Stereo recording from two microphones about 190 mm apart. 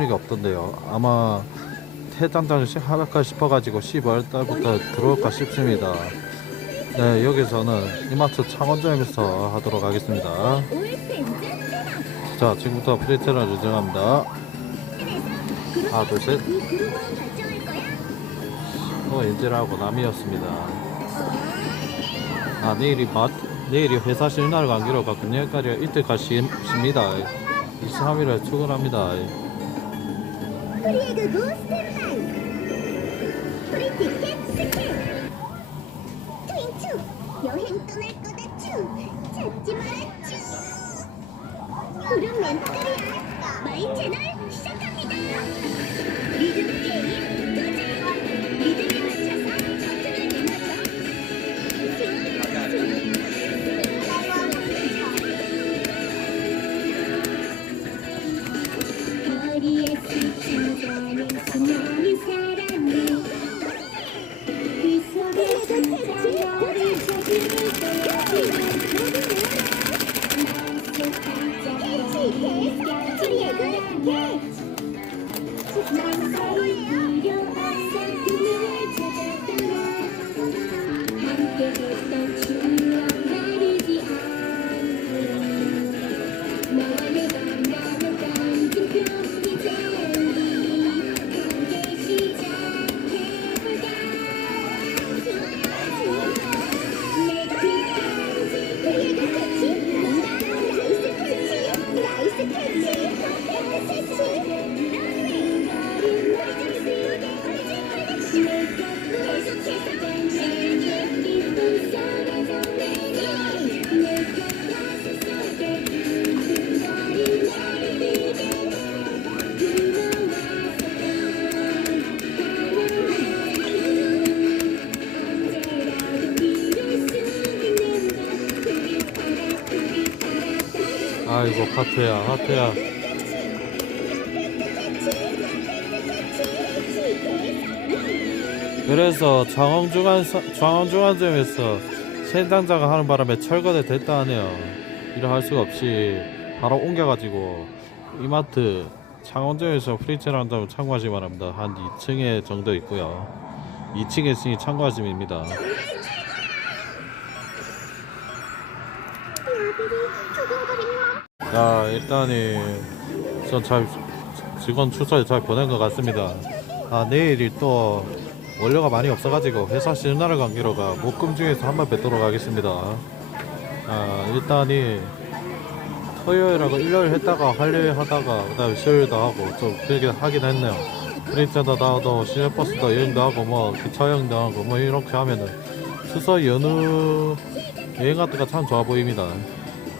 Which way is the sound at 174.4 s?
40° left (ahead or behind).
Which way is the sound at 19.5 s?
35° left (ahead or behind).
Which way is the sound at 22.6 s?
40° left (ahead or behind).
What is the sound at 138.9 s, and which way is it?
Speech, 40° left (ahead or behind).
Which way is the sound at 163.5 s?
35° left (ahead or behind).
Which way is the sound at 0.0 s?
45° left (ahead or behind).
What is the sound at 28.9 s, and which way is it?
Speech, 40° left (ahead or behind).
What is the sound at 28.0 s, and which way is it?
Speech, 25° left (ahead or behind).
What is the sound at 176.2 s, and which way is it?
Speech, 40° left (ahead or behind).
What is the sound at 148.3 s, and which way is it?
Speech, 45° left (ahead or behind).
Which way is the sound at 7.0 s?
45° left (ahead or behind).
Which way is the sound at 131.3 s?
40° left (ahead or behind).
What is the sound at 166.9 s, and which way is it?
Speech, 55° left (ahead or behind).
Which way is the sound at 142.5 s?
45° left (ahead or behind).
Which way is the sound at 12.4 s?
40° left (ahead or behind).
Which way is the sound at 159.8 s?
30° left (ahead or behind).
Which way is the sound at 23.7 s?
40° left (ahead or behind).